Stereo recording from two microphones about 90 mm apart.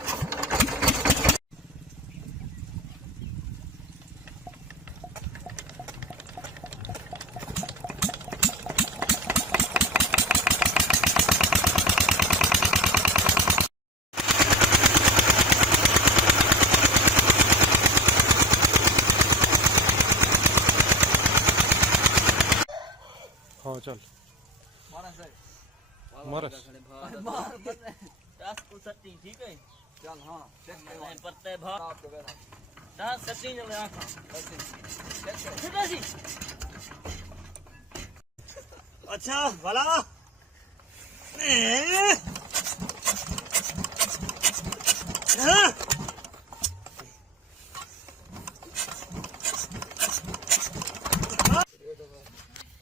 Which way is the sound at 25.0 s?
5° right (ahead or behind).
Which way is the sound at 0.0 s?
25° right (ahead or behind).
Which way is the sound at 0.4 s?
30° right (ahead or behind).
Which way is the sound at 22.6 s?
55° right (ahead or behind).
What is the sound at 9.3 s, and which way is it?
Engine, 15° right (ahead or behind).